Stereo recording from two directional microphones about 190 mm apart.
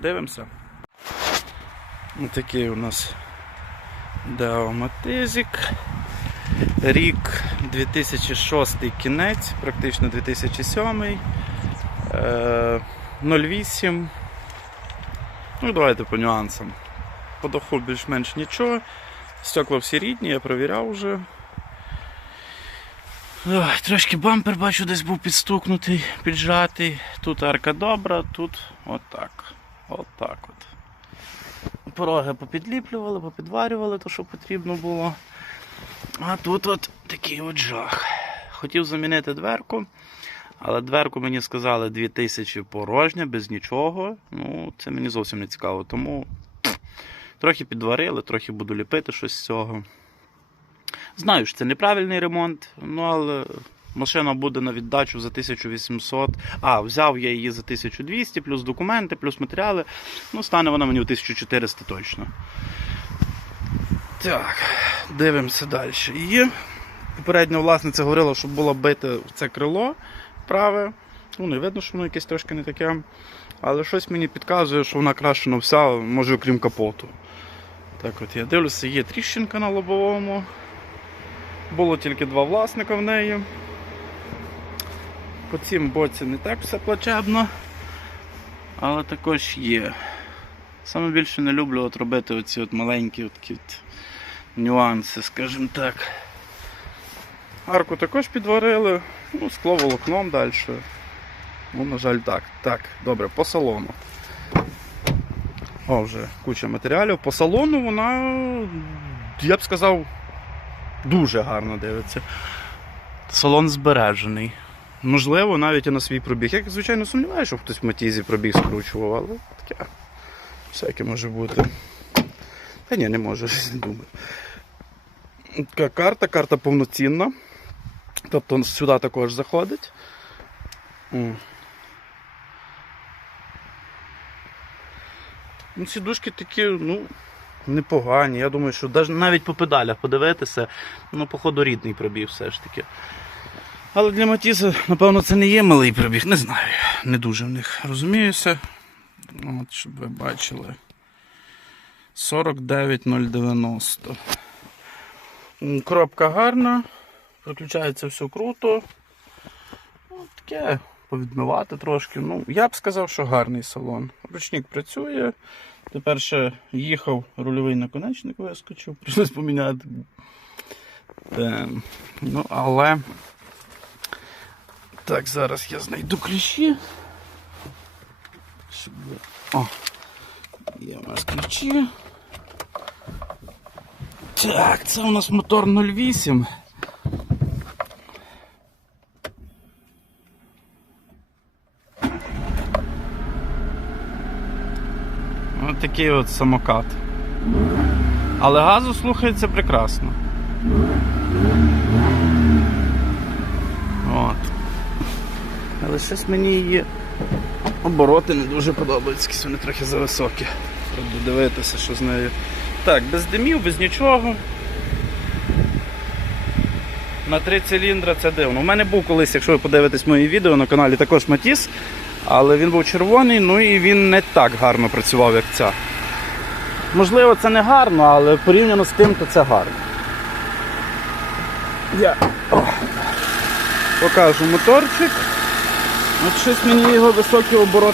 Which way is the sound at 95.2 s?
Centre (ahead or behind).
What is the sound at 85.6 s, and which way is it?
Speech, 10° right (ahead or behind).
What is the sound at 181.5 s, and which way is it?
Speech, 30° left (ahead or behind).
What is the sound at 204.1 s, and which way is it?
Vehicle, 5° left (ahead or behind).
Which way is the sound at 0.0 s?
5° right (ahead or behind).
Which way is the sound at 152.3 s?
5° left (ahead or behind).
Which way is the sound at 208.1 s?
15° right (ahead or behind).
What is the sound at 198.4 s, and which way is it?
Speech, centre (ahead or behind).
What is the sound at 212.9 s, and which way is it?
Speech, 20° right (ahead or behind).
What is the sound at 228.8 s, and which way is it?
Speech, 15° left (ahead or behind).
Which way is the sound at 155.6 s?
15° right (ahead or behind).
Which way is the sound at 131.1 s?
10° right (ahead or behind).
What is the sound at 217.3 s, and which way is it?
Speech, 5° right (ahead or behind).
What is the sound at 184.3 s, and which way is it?
Speech, 35° left (ahead or behind).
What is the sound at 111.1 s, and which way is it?
Speech, 10° right (ahead or behind).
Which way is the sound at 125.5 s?
15° right (ahead or behind).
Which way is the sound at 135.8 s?
5° right (ahead or behind).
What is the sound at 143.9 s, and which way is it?
Speech, 35° right (ahead or behind).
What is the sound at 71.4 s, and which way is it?
Speech, 10° right (ahead or behind).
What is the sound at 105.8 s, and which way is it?
Speech, 15° right (ahead or behind).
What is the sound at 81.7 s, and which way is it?
Speech, 5° right (ahead or behind).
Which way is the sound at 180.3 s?
35° left (ahead or behind).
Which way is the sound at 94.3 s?
15° right (ahead or behind).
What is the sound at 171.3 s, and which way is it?
Speech, 5° right (ahead or behind).